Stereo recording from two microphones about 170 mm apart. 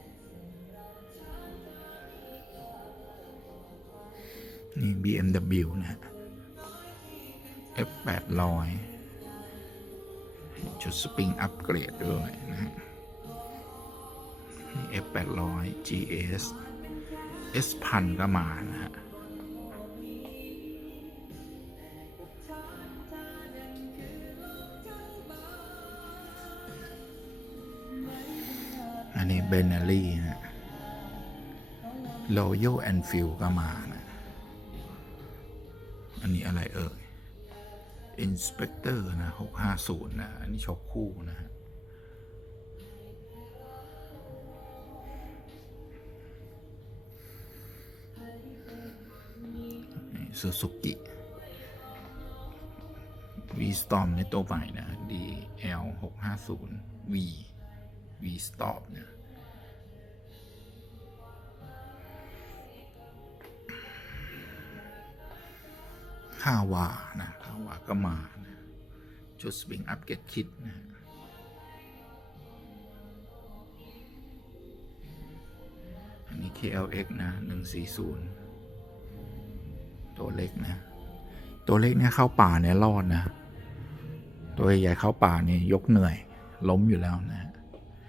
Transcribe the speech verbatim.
นี่ บี เอ็ม ดับเบิลยู นะฮะ เอฟ แปดร้อย ชุดสปริงอัปเกรดด้วยนะฮะ เอฟ แปดร้อย จี เอส เอส พัน ก็มานะฮะอันนี้เบนนารี่นะโรยัลแอนฟิลด์ก็มานะอันนี้อะไรเอ่ยอินสเปกเตอร์นะหกห้าศูนย์นะอันนี้ชกคู่นะฮะซูซูกิวีสตอมในตัวใหม่นะ ดี แอล หกห้าศูนย์ วี วีสตอมเนี่ยคาวานะคาวาก็มานะชุดสปริงอัพเกรดคิดนะอันนี้ เค แอล เอ็กซ์ นะหนึ่งสี่ศูนย์ตัวเล็กนะตัวเล็กเนี่ยเข้าป่าเนี่ยรอดนะตัวใหญ่เข้าป่าเนี่ยยกเหนื่อยล้มอยู่แล้วนะ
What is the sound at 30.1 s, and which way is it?
Music, centre (ahead or behind).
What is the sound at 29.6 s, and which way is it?
Speech, centre (ahead or behind).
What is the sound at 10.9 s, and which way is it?
Speech, centre (ahead or behind).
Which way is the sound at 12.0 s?
5° left (ahead or behind).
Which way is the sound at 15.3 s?
5° left (ahead or behind).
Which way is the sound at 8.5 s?
15° left (ahead or behind).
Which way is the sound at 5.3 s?
5° left (ahead or behind).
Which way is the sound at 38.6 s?
15° left (ahead or behind).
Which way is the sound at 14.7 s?
5° left (ahead or behind).